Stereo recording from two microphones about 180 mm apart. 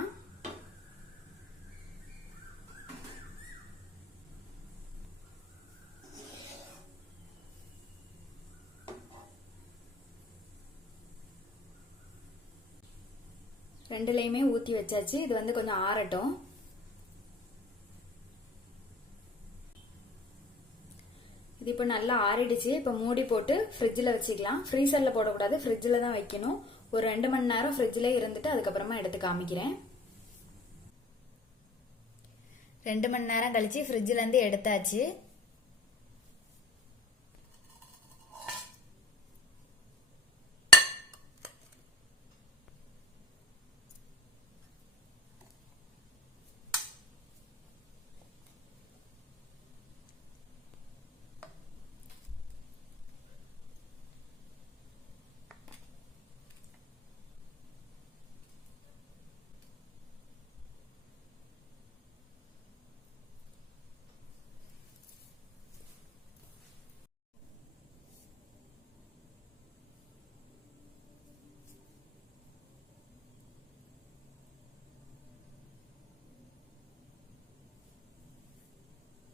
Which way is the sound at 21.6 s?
25° left (ahead or behind).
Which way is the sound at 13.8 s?
25° left (ahead or behind).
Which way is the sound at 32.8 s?
45° left (ahead or behind).